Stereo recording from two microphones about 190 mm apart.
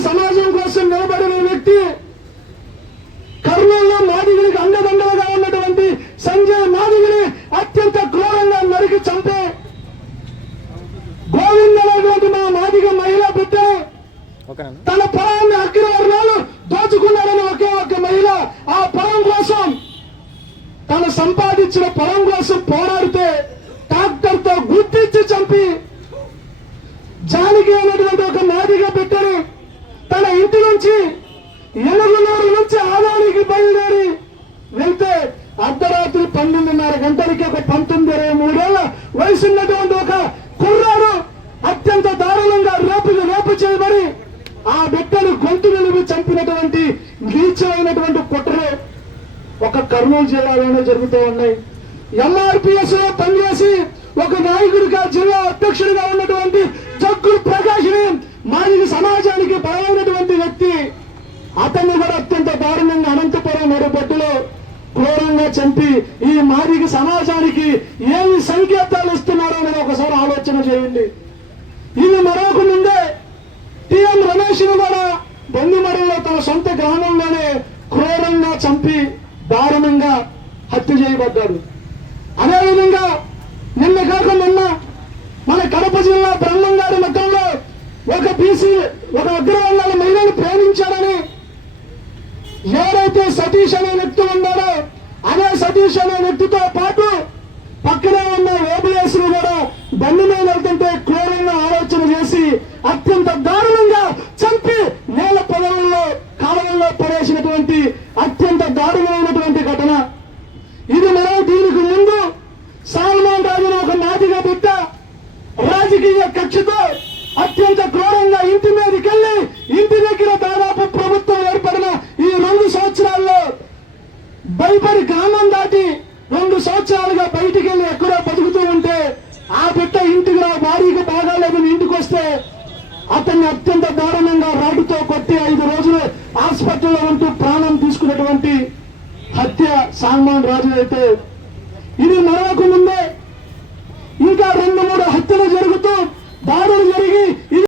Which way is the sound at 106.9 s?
40° left (ahead or behind).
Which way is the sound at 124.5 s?
45° left (ahead or behind).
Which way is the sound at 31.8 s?
40° left (ahead or behind).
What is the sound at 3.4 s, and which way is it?
Shofar, 40° left (ahead or behind).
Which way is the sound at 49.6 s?
45° left (ahead or behind).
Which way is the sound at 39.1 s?
40° left (ahead or behind).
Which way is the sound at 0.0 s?
50° left (ahead or behind).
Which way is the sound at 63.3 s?
45° left (ahead or behind).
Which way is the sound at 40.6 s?
40° left (ahead or behind).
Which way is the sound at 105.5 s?
40° left (ahead or behind).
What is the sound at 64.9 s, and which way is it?
A man's voice, 45° left (ahead or behind).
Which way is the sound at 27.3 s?
40° left (ahead or behind).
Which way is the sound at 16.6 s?
45° left (ahead or behind).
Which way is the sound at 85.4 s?
45° left (ahead or behind).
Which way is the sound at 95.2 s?
50° left (ahead or behind).